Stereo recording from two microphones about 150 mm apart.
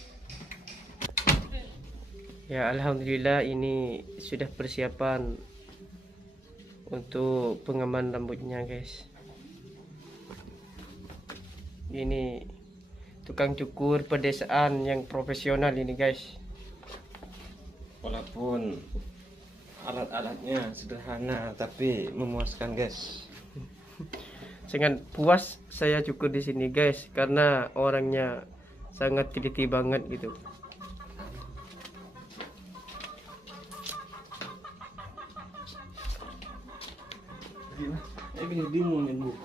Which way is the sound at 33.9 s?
10° right (ahead or behind).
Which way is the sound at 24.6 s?
10° left (ahead or behind).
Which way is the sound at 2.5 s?
Centre (ahead or behind).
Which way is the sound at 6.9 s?
5° right (ahead or behind).